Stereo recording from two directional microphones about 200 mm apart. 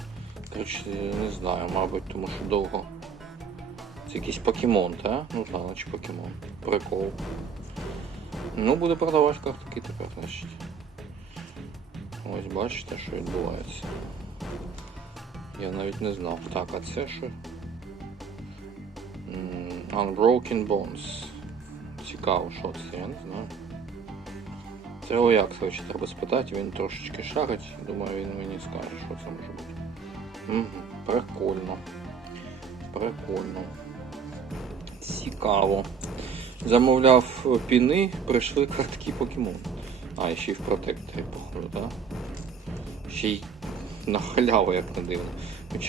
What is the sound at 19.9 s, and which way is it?
Speech, 30° right (ahead or behind).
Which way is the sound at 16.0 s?
25° right (ahead or behind).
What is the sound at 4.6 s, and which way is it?
Speech, 25° right (ahead or behind).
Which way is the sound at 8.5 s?
25° right (ahead or behind).